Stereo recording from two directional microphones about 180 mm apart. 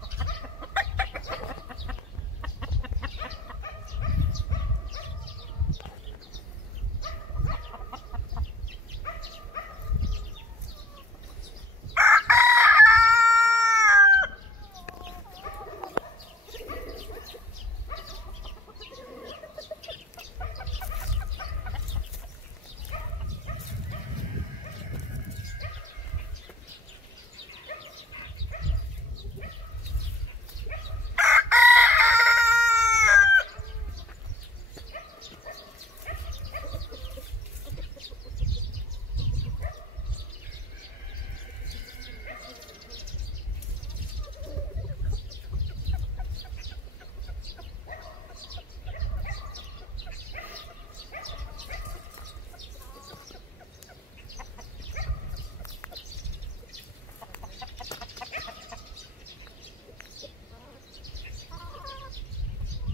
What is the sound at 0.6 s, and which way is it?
Chicken, 10° right (ahead or behind).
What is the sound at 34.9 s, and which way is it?
Bow-wow, 45° left (ahead or behind).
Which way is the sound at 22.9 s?
35° left (ahead or behind).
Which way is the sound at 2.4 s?
5° right (ahead or behind).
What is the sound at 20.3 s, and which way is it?
Chicken, 20° left (ahead or behind).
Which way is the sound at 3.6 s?
20° left (ahead or behind).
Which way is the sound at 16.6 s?
20° left (ahead or behind).